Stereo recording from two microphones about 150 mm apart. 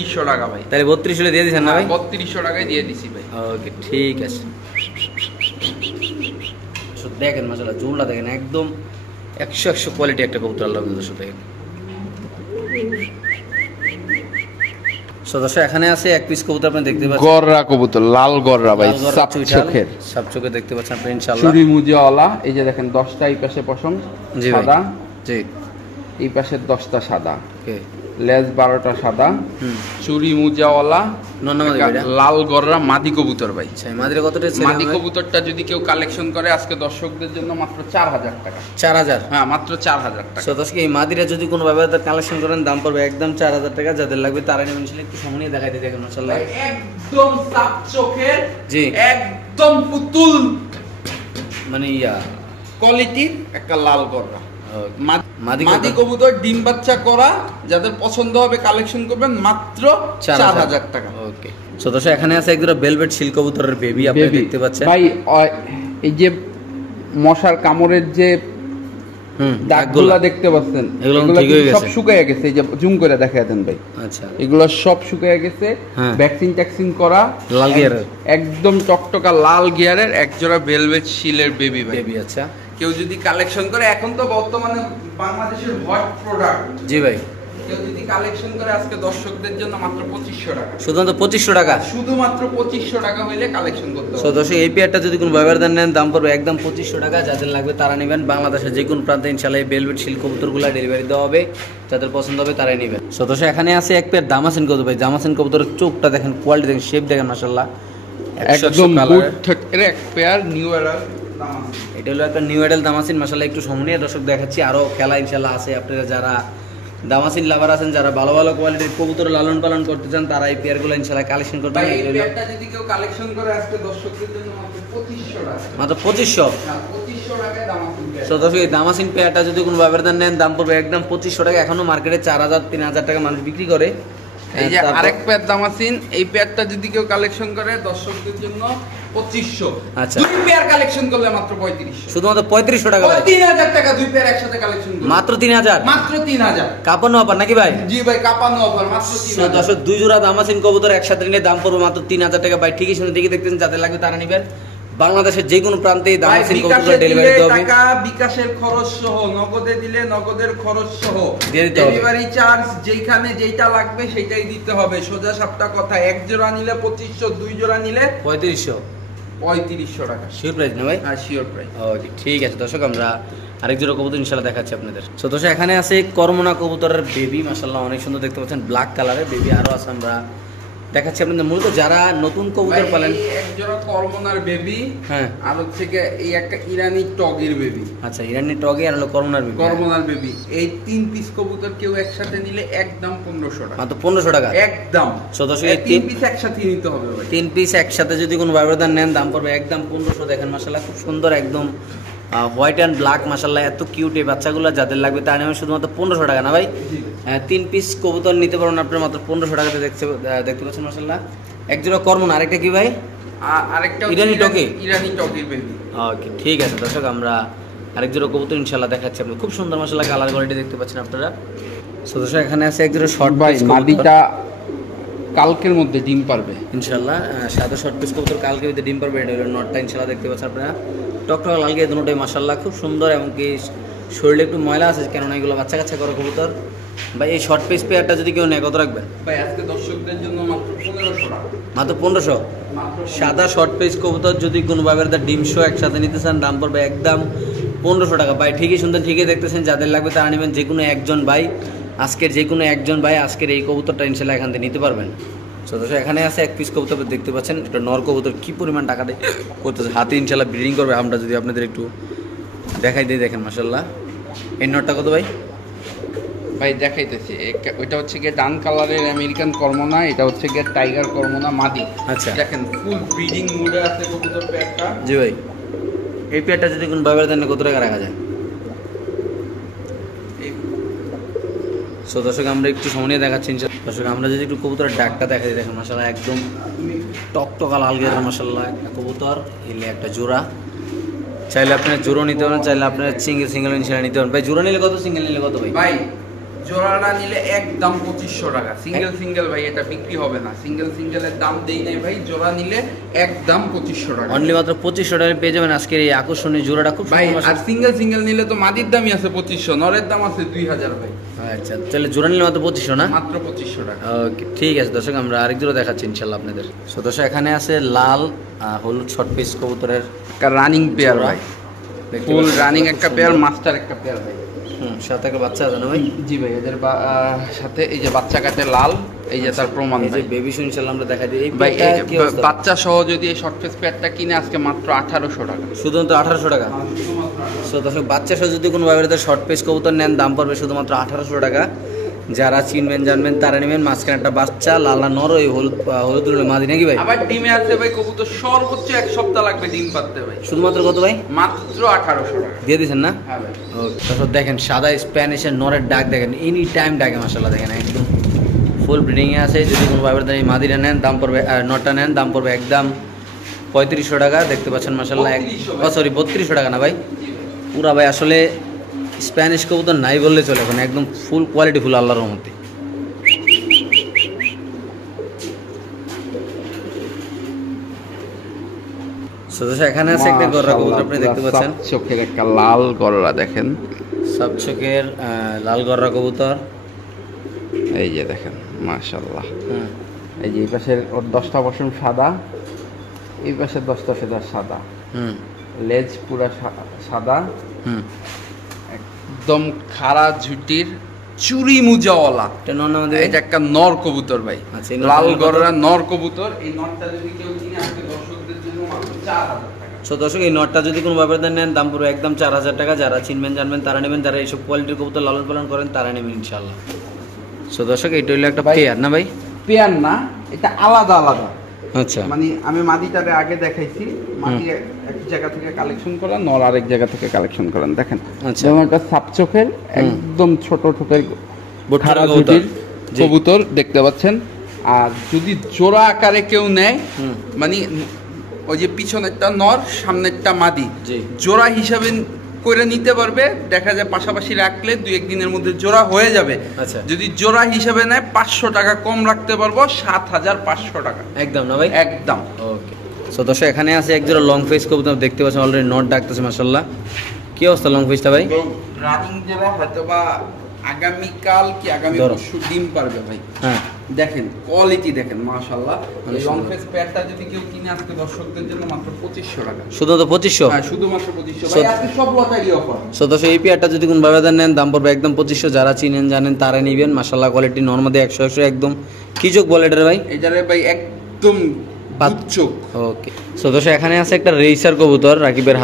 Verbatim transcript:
বত্রিশশো টাকা ভাই। তাহলে বত্রিশ হলে দিয়ে দিচ্ছেন না ভাই? বত্রিশশো টাকায় দিয়ে দিছি ভাই। ওকে ঠিক আছে। দেখেন মাশাআল্লাহ জোড়টা দেখেন একদম একশো একশো কোয়ালিটি একটা কবুতর আল্লাহ দর্শক দেখেন। সদস্য এখানে আছে এক পিস কবুতর আপনি দেখতে পাচ্ছেন, গররা কবুতর, লাল গররা ভাই, সাপ চোখের, সাপ চোখে দেখতে পাচ্ছেন আপনি ইনশাআল্লাহ। চুরি মুজাওয়ালা, এই যে দেখেন দশটা এই পাশে পশম সাদা, জি এই পাশে দশটা সাদা, ওকে লেজ বারোটা সাদা, হুম চুরি মুজাওয়ালা লাল গররা মাদি কবুতর ভাই। আচ্ছা মাদির কতটা ছিল? মাদি কবুতরটা যদি কেউ কালেকশন করে আজকে দর্শকদের জন্য মাত্র চার হাজার টাকা। চার হাজার? হ্যাঁ মাত্র চার হাজার টাকা। তো দর্শক এই মাদিরা যদি কোনো ভাবে কালেকশন করেন দাম পড়বে একদম চার হাজার টাকা। যাদের লাগবে তারা নেবেন। ইনশাআল্লাহ একটু সামনে দেখাই দিই দেখেন মাশাআল্লাহ একদম সাপ চোখের, জি একদম পুতুল মানে ইয়া কোয়ালিটির একটা লাল গররা মাদি কবুতর, ডিম বাচ্চা করা, যাদের পছন্দ হবে কালেকশন করবেন মাত্র চার হাজার টাকা। ওকে সো দর্শক এখানে আছে একদম ভেলভেট সিল্ক কবুতরের বেবি আপনি দেখতে পাচ্ছেন ভাই। এই যে মশার কামড়ের যে হুম দাগগুলো দেখতে পাচ্ছেন এগুলো ঠিক হয়ে গেছে, সব শুকিয়ে গেছে। এই যে জুম করে দেখায় দেন ভাই। আচ্ছা এগুলো সব শুকিয়ে গেছে, ভ্যাকসিন ট্যাক্সিন করা, লাল গিয়ারের একদম টকটকা লাল গিয়ারের একজোড়া ভেলভেট সিলের বেবি ভাই। বেবি আচ্ছা কেউ যদি কালেকশন করে, এখন তো বর্তমানে বাংলাদেশের হট প্রোডাক্ট, জি ভাই কেউ যদি কালেকশন করে আজকে দর্শকদের জন্য মাত্র পঁচিশশো টাকা। শুধুমাত্র পঁচিশশো টাকা? শুধুমাত্র পঁচিশশো টাকা হইলে কালেকশন করতে হবে। সো দর্শক এই পেয়ারটা যদি কোনো ব্যবহার দেন নেন দাম পড়বে একদম পঁচিশশো টাকা। যাদের লাগবে তারা নেবেন। বাংলাদেশের যে কোনো প্রান্তে ইনশাআল্লাহ এই ভেলভেট সিল্ক কবুতরগুলো ডেলিভারি দেওয়া হবে, যাদের পছন্দ হবে তারাই নেবেন। সো দর্শক এখানে আছে এক পেয়ার দামাসিন কবুতর ভাই। দামাসিন কবুতরের চোখটা দেখেন, কোয়ালিটি দেখেন, শেপ দেখেন মাশাআল্লাহ একদম গুড এর এক পেয়ার নিউ এরাল দামাসিন। এটা হলো একটা নিউ এডাল দামাসিন মাশাআল্লাহ। একটু সামনে দর্শক দেখাচ্ছি, আরো খেলা ইনশাআল্লাহ আছে। আপনারা যারা দামাসিন লাভার আছেন, যারা ভালো ভালো কোয়ালিটির কবুতর লালন পালন করতে চান, তারা এই পেয়ারগুলো ইনশাআল্লাহ কালেকশন করতে পারেন। এই পেয়ারটা যদি কেউ কালেকশন করে আজকে দর্শকদের জন্য মাত্র পঁচিশশো টাকা। মাত্র পঁচিশশো? হ্যাঁ পঁচিশশো টাকায় দামাসিন পেয়ার। সো দর্শক এই দামাসিন পেয়ারটা যদি কোনো ব্যবধান নেন দাম পড়বে একদম পঁচিশশো টাকা। এখনো মার্কেটে চার হাজার তিন হাজার টাকা মানুষ বিক্রি করে। এই যে আরেক পেয়ার দামাসিন, এই পেয়ারটা যদি কেউ কালেকশন করে দর্শকদের জন্য পঁচিশশো। আচ্ছা দুই পেয়ার কালেকশন করলে মাত্র পঁয়ত্রিশশো। শুধুমাত্র পঁয়ত্রিশশো টাকা ভাই? তিন হাজার টাকা দুই পেয়ার একসাথে কালেকশন করলে মাত্র তিন হাজার। মাত্র তিন হাজার কাপানো অফার নাকি ভাই? জি ভাই কাপানো অফার মাত্র তিন হাজার। দর্শক দুই জোড়া দামাসিন কবুতর একসাথে নিলে দাম পড়বে মাত্র তিন হাজার টাকা ভাই। ঠিকই শুনে ঠিকই দেখতেছেন, যাদের লাগবে তারা নেবেন। বাংলাদেশের যে কোনো প্রান্তে দামাসিন কবুতর ডেলিভারি দেওয়া হবে। টাকা বিকাশের খরচ সহ, নগদে দিলে নগদের খরচ সহ, ডেলিভারি চার্জ যেখানে যেটা লাগবে সেটাই দিতে হবে। সোজা সাপটা কথা, এক জোড়া নিলে পঁচিশশো, দুই জোড়া নিলে পঁয়ত্রিশশো। পঁয়ত্রিশশো টাকা শিওর প্রাইস না ভাই? হ্যাঁ শিওর প্রাইস। ওকে ঠিক আছে দর্শক, আমরা আরেক জোড়া কবুতর ইনশাআল্লাহ দেখাচ্ছি আপনাদের। সো দর্শক এখানে আছে করমনা কবুতরের বেবি মাশাআল্লাহ অনেক সুন্দর দেখতে পাচ্ছেন, ব্ল্যাক কালারের বেবি। আরো আছে আমরা দেখাচ্ছি আপনাদের। মূলত যারা নতুন কবুতর পালেন, এক জোড়া করমনার বেবি, হ্যাঁ আর হচ্ছে এই একটা ইরানি টগের বেবি। আচ্ছা ইরানি টগে আর হলো করমনার বেবি। করমনার বেবি এই তিন পিস কবুতর কেউ একসাথে নিলে একদম পনেরোশো টাকা। মাত্র পনেরোশো টাকা একদম। সো দর্শক এই তিন পিস একসাথে নিতে হবে ভাই। তিন পিস একসাথে যদি কোনো ব্যবধান নেন দাম পড়বে একদম পনেরোশো। দেখেন মাশাআল্লাহ খুব সুন্দর একদম হোয়াইট অ্যান্ড ব্ল্যাক মাশাআল্লাহ এত কিউট এই বাচ্চাগুলো। যাদের লাগবে তার নেবেন শুধুমাত্র পনেরোশো টাকা না ভাই? তিন পিস কবুতর নিতে পারেন আপনার মাত্র পনেরোশো টাকাতে দেখতে দেখতে পাচ্ছেন মাশাআল্লাহ। এক জোড়া করমনা, আরেকটা কি ভাই? আরেকটা ইরানি টগে। ইরানি টগের বেবি। ওকে ঠিক আছে দর্শক, আমরা আরেক জোড়া কবুতর ইনশাআল্লাহ দেখাচ্ছি আপনাদের। খুব সুন্দর মাশাআল্লাহ কালার কোয়ালিটি দেখতে পাচ্ছেন আপনারা। সো দর্শক এখানে আছে এক জোড়া শর্ট ভাই, মাদিটা কালকের মধ্যে ডিম পারবে ইনশাআল্লাহ। সাদা শর্ট পিস কবুতর কালকের মধ্যে ডিম পারবে। এটা হলো নটটা ইনশাআল্লাহ দেখতে পাচ্ছেন আপনারা। টকটক লাল গিয়ে দুটোই মাশাআল্লাহ খুব সুন্দর, এমনকি শরীরে একটু ময়লা আছে, কেননা এগুলো বাচ্চা কাচ্চা করে কবুতর ভাই। এই শর্ট পিস পেয়ারটা যদি কেউ নেয় কত রাখবেন ভাই? আজকে দর্শকদের জন্য মাত্র পনেরোশো টাকা। মাত্র পনেরোশো? সাদা শর্ট পিস কবুতর যদি কোনো ভাবে তার ডিম শো একসাথে নিতে চান দাম পড়বে একদম পনেরোশো টাকা ভাই। ঠিকই শুনতেন, ঠিকই দেখতেছেন, যাদের লাগবে তারা নেবেন। যে কোনো একজন ভাই আজকের যে কোনো একজন ভাই আজকের এই কবুতরটা ইনশাআল্লাহ এখান থেকে নিতে পারবেন। সো দর্শক এখানে আছে এক পিস কবুতর দেখতে পাচ্ছেন, এটা নর কবুতর। কি পরিমাণ টাকাটা করতেছে, হাতে ইনশাআল্লাহ ব্রিডিং করবে। আমরা যদি আপনাদের একটু দেখাই দিয়ে দেখেন মাশাআল্লাহ। এই নটটা কত ভাই? ভাই দেখাইতেছি, ওইটা হচ্ছে গিয়ে ডান কালারের আমেরিকান কর্মনা, এটা হচ্ছে গিয়ে টাইগার কর্মনা মাদি। আচ্ছা দেখেন ফুল ব্রিডিং মুডে আছে কবুতর পেয়ারটা। জি ভাই, এই পেয়ারটা যদি কোন ভাইবার দেন কত টাকা রাখা যায়? সো দর্শক আমরা একটু সময় নিয়ে দেখাচ্ছি দর্শক। আমরা যদি একটু কবুতরের ডাকটা দেখাই দেখেন মাশাআল্লাহ, একদম টকটকা লাল গেরা মাশাআল্লাহ একটা কবুতর। এলে একটা জোড়া, চাইলে আপনার জোড়া নিতে পারেন, চাইলে আপনার সিঙ্গেল সিঙ্গেল ইনশাল্লাহ নিতে পারেন। ভাই জোড়া নিলে কত, সিঙ্গেল নিলে কত ভাই? ভাই জোড়াটা নিলে একদম পঁচিশশো টাকা, সিঙ্গেল সিঙ্গেল ভাই এটা বিক্রি হবে না। সিঙ্গেল সিঙ্গেলের দাম দেই নাই ভাই, জোড়া নিলে একদম পঁচিশশো টাকা, অনলি মাত্র পঁচিশশো টাকা পেয়ে যাবেন আজকের এই আকর্ষণীয় জোড়াটা। খুব ভাই আর সিঙ্গেল সিঙ্গেল নিলে তো মাদির দামই আছে পঁচিশশো, নরের দাম আছে দুই হাজার ভাই। আচ্ছা তাহলে জোড়া নিলে মাত্র পঁচিশশো না? মাত্র পঁচিশশো টাকা। ওকে ঠিক আছে দর্শক, আমরা আরেক জোড়া দেখাচ্ছি ইনশাল্লাহ আপনাদের। সো দর্শক এখানে আছে লাল হলুদ শর্ট পিস কবুতরের রানিং পেয়ার ভাই, ফুল রানিং একটা পেয়ার, মাস্টার একটা পেয়ার ভাই। হুম সাথে একটা বাচ্চা আছে না ভাই? জি ভাই, এদের সাথে এই যে বাচ্চা কাটে লাল, এই যে তার প্রমাণ। এই যে বেবি শু ইনশাআল্লাহ আমরা দেখাই দিই ভাই, বাচ্চা সহ যদি এই শর্ট ফেস পেয়ারটা কিনে আজকে মাত্র আঠারোশো টাকা, শুধুমাত্র আঠারোশো টাকা। সো দর্শক বাচ্চা সহ যদি কোনো ভাইবারে শর্ট ফেস কবুতর নেন দাম পড়বে শুধুমাত্র আঠারোশো টাকা। যারা চিনবেন জানবেন তারা নেবেন। মাঝখানে একটা বাচ্চা লালা নর, ওই হলুদ হলুদ মাদি নাকি ভাই? আবার ডিমে আছে ভাই কবুতর, সর্বোচ্চ এক সপ্তাহ লাগবে ডিম পাততে ভাই। শুধুমাত্র কত ভাই? মাত্র আঠারোশো টাকা দিয়ে দিচ্ছেন না? হ্যাঁ ভাই। ওকে তারপর দেখেন সাদা স্প্যানিশের নরের ডাক দেখেন, এনি টাইম ডাকে মাশাআল্লাহ, দেখেন একদম ফুল ব্রিডিং এ আছে। যদি কোনো ভাইবার এই মাদিটা নেন দাম পড়বে, নটটা নেন দাম পড়বে একদম পঁয়ত্রিশশো টাকা। দেখতে পাচ্ছেন মাশাআল্লাহ, ও সরি বত্রিশশো টাকা না ভাই পুরা ভাই। আসলে স্প্যানিশ কবুতর নাই বললে চলে, এখন একদম ফুল কোয়ালিটি ফুল আল্লাহর রহমতে। এখানে আছে একটা গররা কবুতর, আপনি দেখতে পাচ্ছেন চোখের একটা লাল গররা, দেখেন সব চোখের লাল গররা কবুতর। এই যে দেখেন মাশাআল্লাহ, এই যে এই পাশের ওর দশটা পশম সাদা, এই পাশের দশটা ফেদার সাদা, হুম লেজ পুরা সাদা, হুম একদম খাড়া ঝুটির চুরি মুজাওয়ালা। এটা একটা নর কবুতর ভাই, লাল গররা নর কবুতর। এই নরটা যদি কেউ কিনে আজকে দর্শকদের জন্য মাত্র চার হাজার টাকা। সো দর্শক এই নরটা যদি কোনো ব্যাপারে নেন দাম পড়বে একদম চার হাজার টাকা। যারা চিনবেন জানবেন তারা নেবেন, যারা এইসব কোয়ালিটির কবুতর লালন পালন করেন তারা নেবেন ইনশাআল্লাহ। সো দর্শক এটা হলো একটা পেয়ার না ভাই? পেয়ার না, এটা আলাদা আলাদা। আচ্ছা মানে আমি মাদিটারে আগে দেখাইছি, মাদি এক জায়গা থেকে কালেকশন করা, নর আরেক জায়গা থেকে কালেকশন করেন। দেখেন যেমন একটা সাপ চোখের একদম ছোট ঠোঁটের কবুতর দেখতে পাচ্ছেন। আর যদি জোড়া আকারে কেউ নেয়, মানে ওই যে পিছনেরটা নর সামনেরটা মাদি, জোড়া হিসাবে করে নিতে পারবে। দেখা যায় পাশাপাশি রাখলে দুই একদিনের মধ্যে জোড়া হয়ে যাবে। আচ্ছা যদি জোড়া হিসাবে নেয় পাঁচশো টাকা কম রাখতে পারবো, সাত হাজার পাঁচশো টাকা একদম না ভাই? একদম। ওকে সো দর্শক এখানে আছে এক জোড়া লং ফেস কবুতর, দেখতে পাচ্ছেন অলরেডি নট ডাকতেছে মাশাআল্লাহ। কি অবস্থা লং ফেসটা ভাই? রানিং জোড়া, হয়তো বা আগামীকাল কি আগামী পরশু ডিম পারবে ভাই। হ্যাঁ দেখেন কোয়ালিটি দেখেন মাশাআল্লাহ। এই লং ফেস প্যাডটা যদি কেউ কিনে আজকে দর্শকদের জন্য মাত্র পঁচিশশো টাকা, শুধু তো পঁচিশশো? হ্যাঁ শুধুমাত্র পঁচিশশো ভাই, আজকে সব লটারি অফার। সো দর্শক এই প্যাডটা যদি কোন ভাবে নেন দাম পড়বে একদম পঁচিশশো। যারা চিনেন জানেন তারা নেবেন মাশাআল্লাহ। কোয়ালিটি নরমাদি একশো একশো একদম। কি চোখ বলে এটা ভাই? এটারে ভাই একদম চোখ। ওকে সো দর্শক এখানে আছে একটা রেসার কবুতর রাকিবের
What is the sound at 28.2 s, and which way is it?
A man's voice, 90° left.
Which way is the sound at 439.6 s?
5° right (ahead or behind).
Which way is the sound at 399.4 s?
45° left (ahead or behind).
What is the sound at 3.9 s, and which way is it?
A man's voice, 10° right (ahead or behind).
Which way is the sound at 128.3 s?
35° right (ahead or behind).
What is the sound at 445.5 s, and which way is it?
A man's voice, 15° right (ahead or behind).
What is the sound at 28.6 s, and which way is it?
A man's voice, 80° left.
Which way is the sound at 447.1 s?
35° left (ahead or behind).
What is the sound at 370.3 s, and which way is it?
Speech, 15° right (ahead or behind).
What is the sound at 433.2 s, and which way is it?
Speech, 85° left.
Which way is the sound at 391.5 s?
75° left (ahead or behind).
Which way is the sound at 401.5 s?
30° left (ahead or behind).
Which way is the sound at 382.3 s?
50° left (ahead or behind).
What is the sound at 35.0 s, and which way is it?
Speech, 55° left (ahead or behind).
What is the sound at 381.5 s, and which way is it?
Speech, 80° left.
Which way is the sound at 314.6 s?
15° right (ahead or behind).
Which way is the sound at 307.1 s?
70° right (ahead or behind).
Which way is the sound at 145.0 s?
15° right (ahead or behind).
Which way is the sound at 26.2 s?
90° left.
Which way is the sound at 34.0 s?
25° right (ahead or behind).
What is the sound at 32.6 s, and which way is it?
A man's voice, 40° left (ahead or behind).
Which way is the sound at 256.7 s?
15° right (ahead or behind).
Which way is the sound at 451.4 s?
40° right (ahead or behind).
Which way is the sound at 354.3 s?
10° right (ahead or behind).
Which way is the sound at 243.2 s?
55° right (ahead or behind).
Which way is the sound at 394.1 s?
60° left (ahead or behind).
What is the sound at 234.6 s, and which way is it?
Speech, 80° right.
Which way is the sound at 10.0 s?
Centre (ahead or behind).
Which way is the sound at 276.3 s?
15° right (ahead or behind).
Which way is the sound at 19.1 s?
75° left (ahead or behind).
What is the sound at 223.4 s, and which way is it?
A man's voice, 65° left (ahead or behind).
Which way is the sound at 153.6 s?
50° right (ahead or behind).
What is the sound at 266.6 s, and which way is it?
A man's voice, 55° left (ahead or behind).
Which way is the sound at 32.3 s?
55° left (ahead or behind).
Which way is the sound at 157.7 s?
90° right.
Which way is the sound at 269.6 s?
80° left.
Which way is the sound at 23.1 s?
90° left.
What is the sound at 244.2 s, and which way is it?
A man's voice, 25° right (ahead or behind).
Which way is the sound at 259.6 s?
40° right (ahead or behind).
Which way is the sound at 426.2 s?
80° left.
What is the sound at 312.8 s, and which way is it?
A man's voice, 40° right (ahead or behind).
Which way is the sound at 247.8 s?
35° right (ahead or behind).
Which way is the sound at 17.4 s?
30° left (ahead or behind).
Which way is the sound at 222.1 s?
50° right (ahead or behind).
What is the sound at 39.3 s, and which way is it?
Speech, 50° left (ahead or behind).